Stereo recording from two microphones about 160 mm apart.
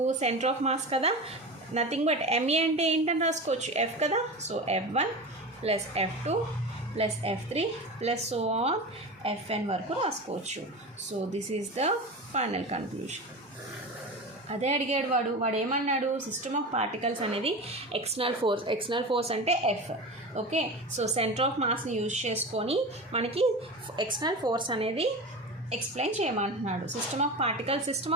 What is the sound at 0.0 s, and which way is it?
A woman's voice, 45° right (ahead or behind).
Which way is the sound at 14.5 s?
40° right (ahead or behind).